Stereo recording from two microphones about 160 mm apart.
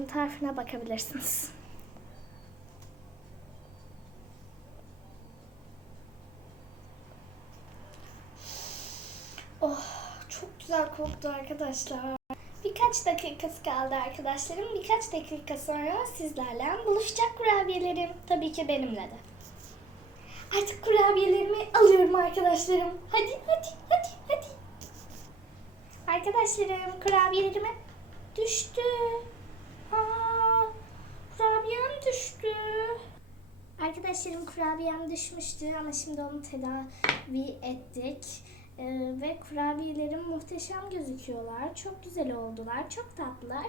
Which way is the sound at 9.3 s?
40° left (ahead or behind).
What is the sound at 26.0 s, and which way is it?
A child's voice, 35° left (ahead or behind).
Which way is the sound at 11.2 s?
40° left (ahead or behind).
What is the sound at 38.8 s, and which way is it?
A woman's voice, 70° left (ahead or behind).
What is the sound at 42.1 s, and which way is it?
A woman's voice, 70° left (ahead or behind).